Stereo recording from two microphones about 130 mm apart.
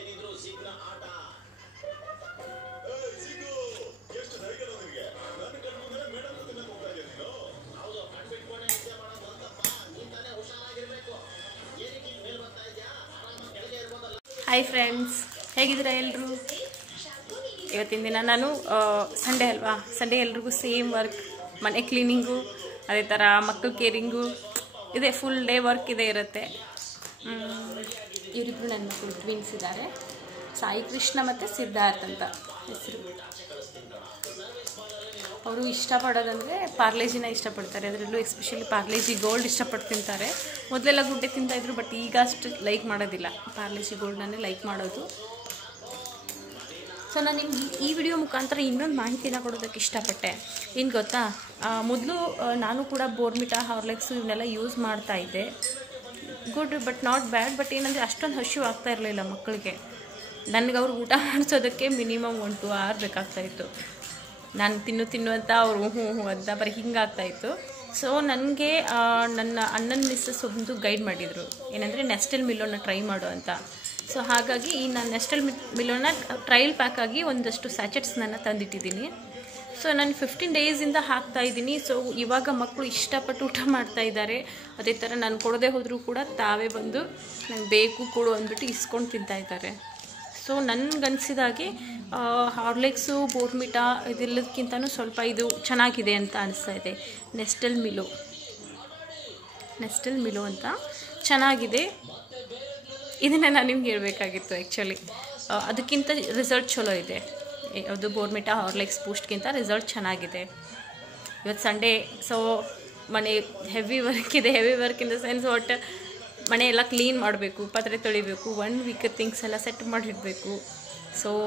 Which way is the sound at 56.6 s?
10° right (ahead or behind).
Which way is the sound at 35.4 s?
30° right (ahead or behind).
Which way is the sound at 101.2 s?
5° left (ahead or behind).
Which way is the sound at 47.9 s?
Centre (ahead or behind).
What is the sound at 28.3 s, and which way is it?
Speech, 35° right (ahead or behind).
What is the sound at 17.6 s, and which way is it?
Speech, 5° right (ahead or behind).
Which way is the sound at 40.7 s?
5° right (ahead or behind).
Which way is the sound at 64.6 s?
5° right (ahead or behind).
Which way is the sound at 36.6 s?
5° right (ahead or behind).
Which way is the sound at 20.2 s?
15° right (ahead or behind).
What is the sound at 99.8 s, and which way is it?
A woman's voice, 5° left (ahead or behind).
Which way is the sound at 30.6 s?
30° right (ahead or behind).